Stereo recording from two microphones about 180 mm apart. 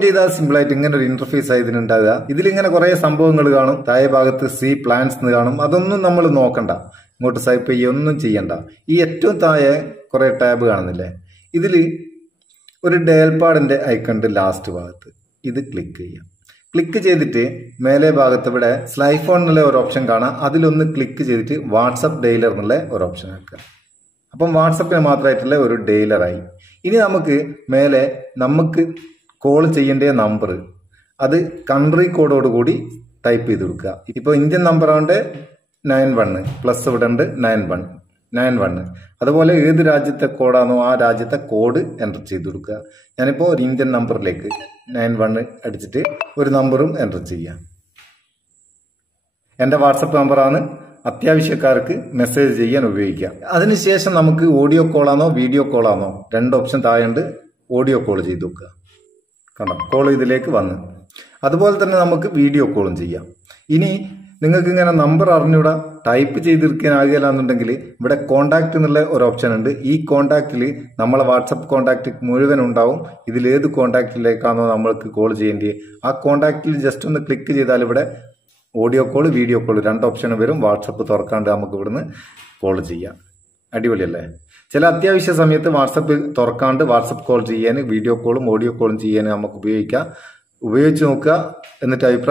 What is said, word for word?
ചെയ്താൽ സിമ്പിൾ ആയിട്ട് ഇങ്ങനെ ഒരു ഇന്റർഫേസ് ആയതിനുണ്ടാവുക. ഇതിലിങ്ങനെ കുറെ സംഭവങ്ങൾ കാണും. താഴെ ഭാഗത്ത് സി പ്ലാൻസ് എന്ന് കാണും. അതൊന്നും നമ്മൾ നോക്കണ്ട, ഇങ്ങോട്ട് സ്വൈപ്പ് ചെയ്യൊന്നും ചെയ്യണ്ട. ഈ ഏറ്റവും താഴെ കുറെ ടാബ് കാണുന്നില്ലേ, ഇതിൽ ഒരു ഡയൽപാഡിന്റെ ഐക്കണ്ട് ലാസ്റ്റ് ഭാഗത്ത് ഇത് ക്ലിക്ക് ചെയ്യാം. ക്ലിക്ക് ചെയ്തിട്ട് മേലെ ഭാഗത്ത് ഇവിടെ സ്ലൈഫോൺ എന്നുള്ള ഒരു ഓപ്ഷൻ കാണാം. അതിലൊന്ന് ക്ലിക്ക് ചെയ്തിട്ട് വാട്സപ്പ് ഡെയിലർ എന്നുള്ള ഒരു ഓപ്ഷൻ ആക്കുക. അപ്പം വാട്സപ്പിന് മാത്രമായിട്ടുള്ള ഒരു ഡെയിലറായി. ഇനി നമുക്ക് മേലെ നമുക്ക് കോൾ ചെയ്യേണ്ട നമ്പർ അത് കൺട്രി കോഡോട് കൂടി ടൈപ്പ് ചെയ്ത് കൊടുക്കുക. ഇപ്പോൾ ഇന്ത്യൻ നമ്പർ ആണ്ട് നയൻ വണ് പ്ലസ് ഇവിടെ ഉണ്ട് നയൻ വൺ നയൻ വണ് അതുപോലെ ഏത് രാജ്യത്തെ കോഡാണോ ആ രാജ്യത്തെ കോഡ് എൻ്റർ ചെയ്ത് കൊടുക്കുക. ഞാനിപ്പോൾ ഒരു ഇന്ത്യൻ നമ്പറിലേക്ക് നയൻ വണ് അടിച്ചിട്ട് ഒരു നമ്പറും എൻ്റർ ചെയ്യാം. എൻ്റെ വാട്സപ്പ് നമ്പറാണ്, അത്യാവശ്യക്കാർക്ക് മെസ്സേജ് ചെയ്യാൻ ഉപയോഗിക്കാം. അതിനുശേഷം നമുക്ക് ഓഡിയോ കോളാണോ വീഡിയോ കോളാണോ രണ്ട് ഓപ്ഷൻ താഴെയുണ്ട്. ഓഡിയോ കോൾ ചെയ്ത് നോക്കുക. കണ്ടോ, കോൾ ഇതിലേക്ക് വന്ന്. അതുപോലെ തന്നെ നമുക്ക് വീഡിയോ കോളും ചെയ്യാം. ഇനി നിങ്ങൾക്ക് ഇങ്ങനെ നമ്പർ അറിഞ്ഞൂടെ ടൈപ്പ് ചെയ്തിരിക്കാനാകില്ല എന്നുണ്ടെങ്കിൽ ഇവിടെ കോണ്ടാക്ട് എന്നുള്ള ഒരു ഓപ്ഷൻ ഉണ്ട്. ഈ കോണ്ടാക്റ്റിൽ നമ്മളെ വാട്സപ്പ് കോണ്ടാക്ട് മുഴുവൻ ഉണ്ടാവും. ഇതിൽ ഏത് കോണ്ടാക്റ്റിലേക്കാണോ നമ്മൾക്ക് കോൾ ചെയ്യേണ്ടത് ആ കോണ്ടാക്റ്റിൽ ജസ്റ്റ് ഒന്ന് ക്ലിക്ക് ചെയ്താൽ ഇവിടെ ഓഡിയോ കോൾ വീഡിയോ കോൾ രണ്ട് ഓപ്ഷൻ വരും. വാട്സപ്പ് തുറക്കാണ്ട് നമുക്ക് ഇവിടുന്ന് കോൾ ചെയ്യാം. അടിപൊളിയല്ലേ? ചില അത്യാവശ്യ സമയത്ത് വാട്സപ്പ് തുറക്കാണ്ട് വാട്സപ്പ് കോൾ ചെയ്യാൻ വീഡിയോ കോളും ഓഡിയോ കോളും ചെയ്യാൻ നമുക്ക് ഉപയോഗിക്കാം. ഉപയോഗിച്ച് നോക്കുക, എന്നിട്ട് അഭിപ്രായം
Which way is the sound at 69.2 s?
15° right (ahead or behind).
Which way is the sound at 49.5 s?
15° right (ahead or behind).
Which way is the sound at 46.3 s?
20° right (ahead or behind).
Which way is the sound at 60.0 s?
10° right (ahead or behind).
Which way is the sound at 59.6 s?
5° left (ahead or behind).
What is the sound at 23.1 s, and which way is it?
A man's voice, 15° right (ahead or behind).